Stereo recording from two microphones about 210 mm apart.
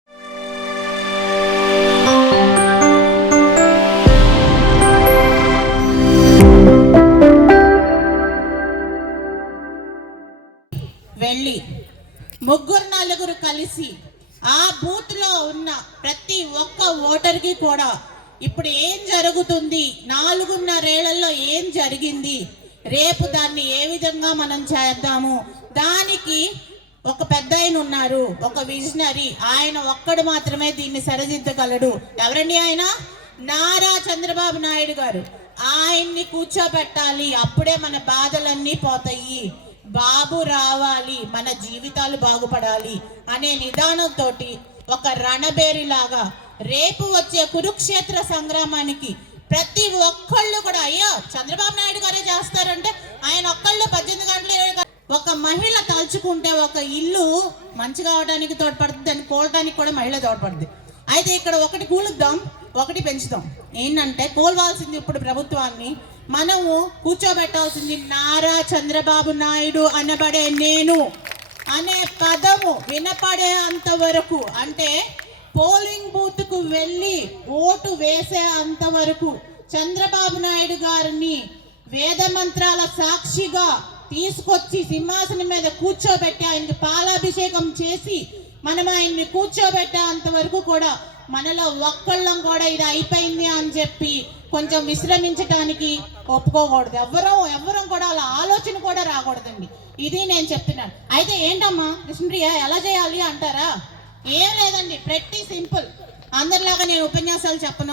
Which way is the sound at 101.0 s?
40° left (ahead or behind).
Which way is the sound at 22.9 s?
45° left (ahead or behind).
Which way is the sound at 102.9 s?
40° left (ahead or behind).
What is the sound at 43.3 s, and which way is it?
A woman's voice, 45° left (ahead or behind).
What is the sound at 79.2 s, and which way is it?
A woman's voice, 60° left (ahead or behind).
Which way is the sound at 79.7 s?
35° left (ahead or behind).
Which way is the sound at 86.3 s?
40° left (ahead or behind).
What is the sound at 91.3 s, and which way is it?
Speech, 40° left (ahead or behind).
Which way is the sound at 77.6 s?
40° left (ahead or behind).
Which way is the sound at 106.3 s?
40° left (ahead or behind).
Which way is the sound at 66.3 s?
50° left (ahead or behind).